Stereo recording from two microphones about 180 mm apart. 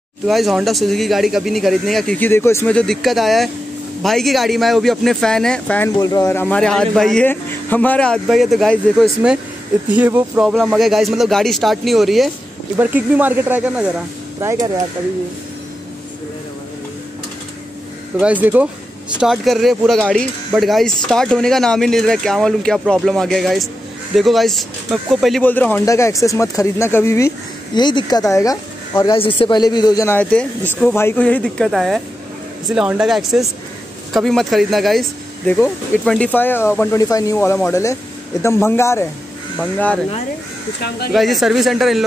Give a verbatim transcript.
तो guys Honda Suzuki गाड़ी कभी नहीं खरीदने का, क्योंकि देखो इसमें जो दिक्कत आया है, भाई की गाड़ी में है, वो भी अपने फ़ैन है, फ़ैन बोल रहा है, और हमारे हाथ भाई है, हमारे हाथ भाई है। तो गाइस देखो इसमें इतनी वो प्रॉब्लम आ गई गाइस, मतलब गाड़ी स्टार्ट नहीं हो रही है। एक बार किक भी मार के ट्राई करना, ज़रा ट्राई कर यार कभी भी। तो गाइस देखो स्टार्ट कर रहे हैं पूरा गाड़ी, बट गाइस स्टार्ट होने का नाम ही नहीं ले रहा है, क्या मालूम क्या प्रॉब्लम आ गया गाइस। देखो गाइस मैं आपको पहले बोल रहा हूँ, होंडा का एक्सेस मत खरीदना कभी भी, यही दिक्कत आएगा। और गाइस इससे पहले भी दो जन आए थे जिसको भाई को यही दिक्कत आया है, इसलिए होंडा का एक्सेस कभी मत खरीदना गाइस। देखो ये twenty five one twenty five new वाला मॉडल है, एकदम भंगार है, भंगार है। गाइस ये सर्विस सेंटर इन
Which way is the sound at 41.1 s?
Centre (ahead or behind).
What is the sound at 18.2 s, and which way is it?
A man's voice, 10° right (ahead or behind).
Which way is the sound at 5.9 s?
20° left (ahead or behind).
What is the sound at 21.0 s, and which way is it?
Speech, 5° left (ahead or behind).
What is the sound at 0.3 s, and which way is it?
A man's voice, centre (ahead or behind).